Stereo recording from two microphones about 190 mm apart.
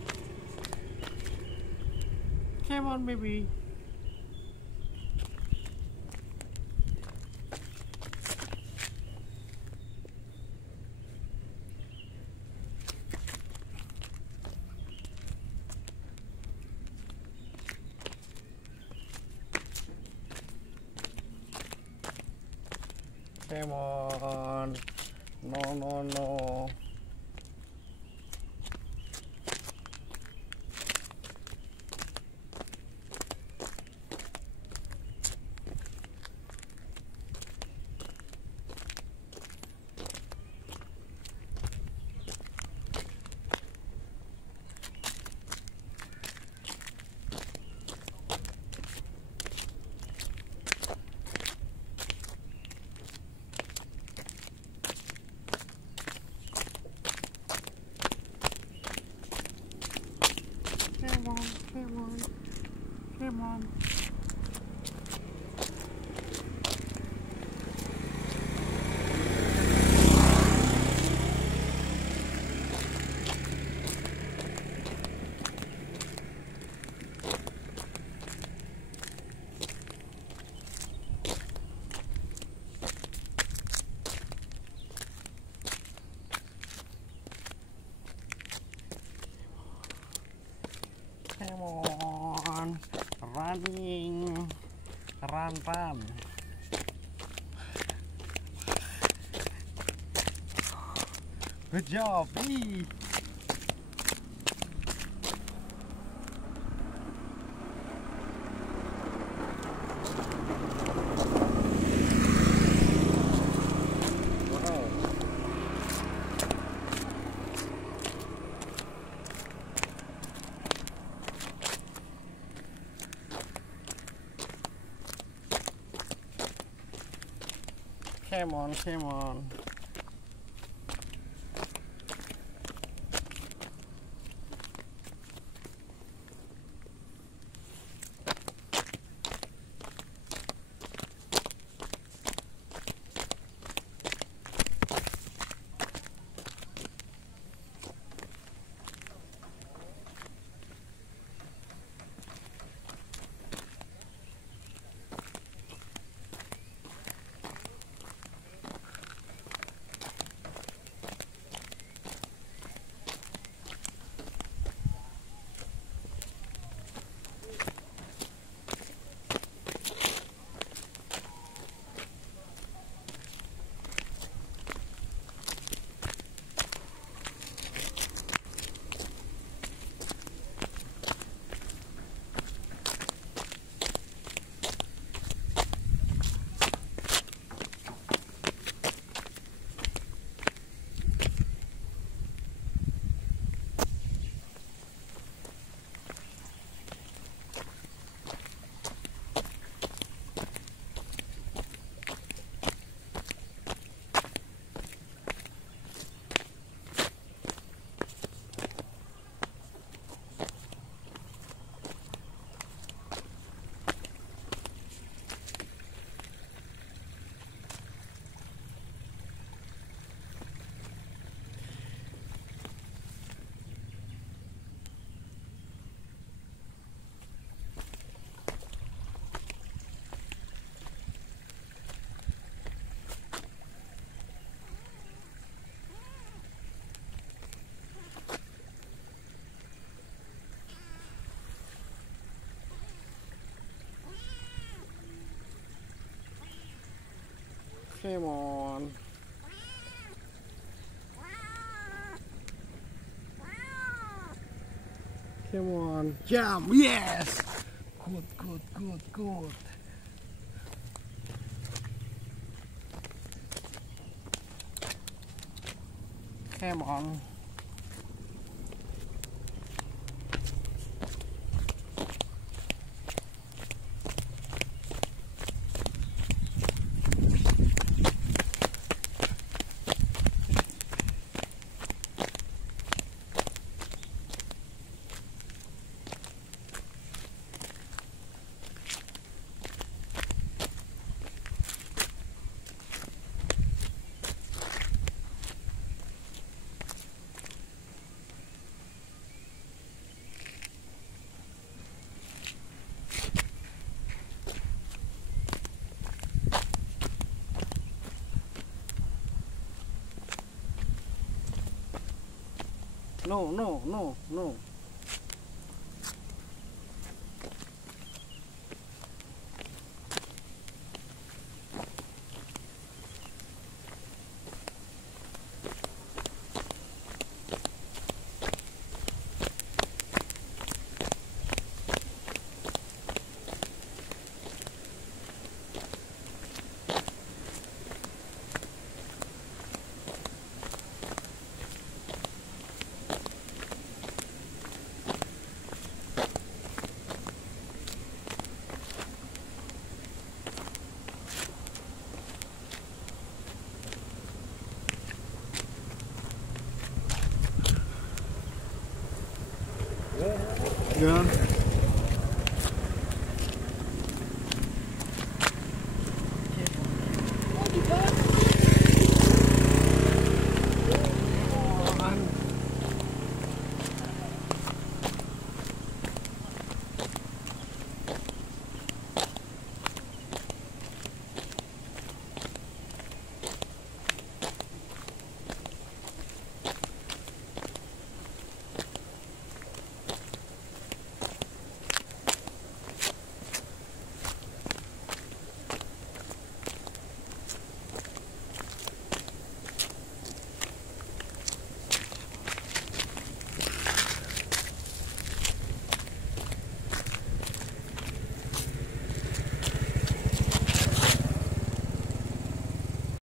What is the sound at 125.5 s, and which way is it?
Crushing, 10° left (ahead or behind).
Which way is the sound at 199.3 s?
30° left (ahead or behind).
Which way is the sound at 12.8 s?
5° left (ahead or behind).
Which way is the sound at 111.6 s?
40° right (ahead or behind).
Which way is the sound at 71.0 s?
35° right (ahead or behind).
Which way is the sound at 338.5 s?
10° left (ahead or behind).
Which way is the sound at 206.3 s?
5° left (ahead or behind).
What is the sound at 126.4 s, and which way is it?
Biting, 10° left (ahead or behind).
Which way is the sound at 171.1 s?
5° right (ahead or behind).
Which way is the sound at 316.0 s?
20° left (ahead or behind).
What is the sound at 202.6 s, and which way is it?
Walk, 20° left (ahead or behind).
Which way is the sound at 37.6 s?
10° right (ahead or behind).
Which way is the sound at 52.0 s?
10° right (ahead or behind).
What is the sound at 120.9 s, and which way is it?
Walk, 15° right (ahead or behind).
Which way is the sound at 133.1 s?
5° left (ahead or behind).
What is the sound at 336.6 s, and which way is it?
Biting, 5° left (ahead or behind).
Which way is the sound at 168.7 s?
5° left (ahead or behind).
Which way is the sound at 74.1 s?
55° right (ahead or behind).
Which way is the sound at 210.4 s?
10° right (ahead or behind).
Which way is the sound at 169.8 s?
30° left (ahead or behind).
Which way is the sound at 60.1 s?
Centre (ahead or behind).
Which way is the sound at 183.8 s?
5° right (ahead or behind).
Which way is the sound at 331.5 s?
10° left (ahead or behind).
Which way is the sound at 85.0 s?
5° left (ahead or behind).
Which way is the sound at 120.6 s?
Centre (ahead or behind).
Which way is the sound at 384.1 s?
Centre (ahead or behind).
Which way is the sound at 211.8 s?
15° right (ahead or behind).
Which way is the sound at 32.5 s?
15° left (ahead or behind).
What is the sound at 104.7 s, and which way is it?
Walk, 10° right (ahead or behind).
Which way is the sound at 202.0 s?
55° left (ahead or behind).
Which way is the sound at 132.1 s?
10° left (ahead or behind).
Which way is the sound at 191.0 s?
65° left (ahead or behind).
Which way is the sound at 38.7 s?
10° left (ahead or behind).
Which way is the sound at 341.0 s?
10° left (ahead or behind).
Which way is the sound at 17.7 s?
Centre (ahead or behind).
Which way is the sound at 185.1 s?
Centre (ahead or behind).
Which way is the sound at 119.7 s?
5° right (ahead or behind).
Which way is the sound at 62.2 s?
15° left (ahead or behind).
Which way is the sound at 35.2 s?
10° right (ahead or behind).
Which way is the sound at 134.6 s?
20° left (ahead or behind).